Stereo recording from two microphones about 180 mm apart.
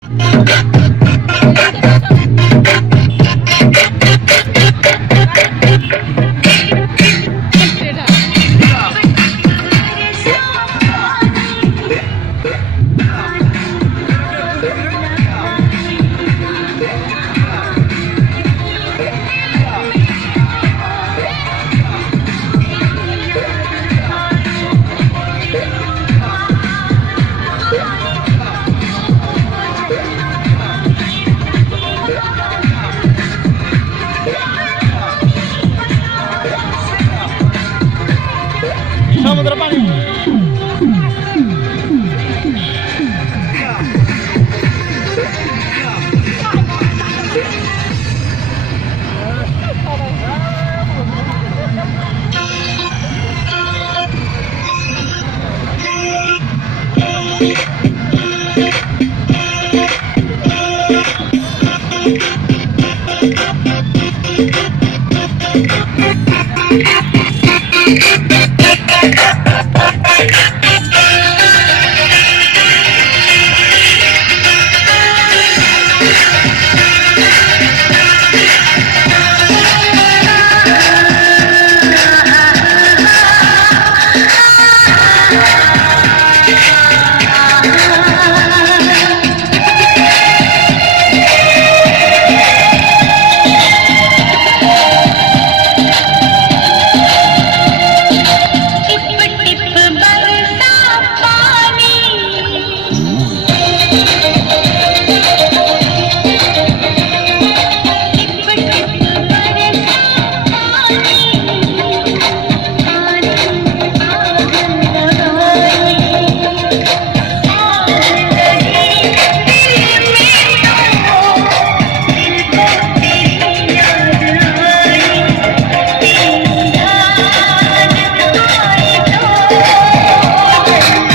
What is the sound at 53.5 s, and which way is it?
Music, 35° left (ahead or behind).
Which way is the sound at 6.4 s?
55° left (ahead or behind).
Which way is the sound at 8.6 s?
30° left (ahead or behind).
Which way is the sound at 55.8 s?
40° left (ahead or behind).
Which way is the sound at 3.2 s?
35° left (ahead or behind).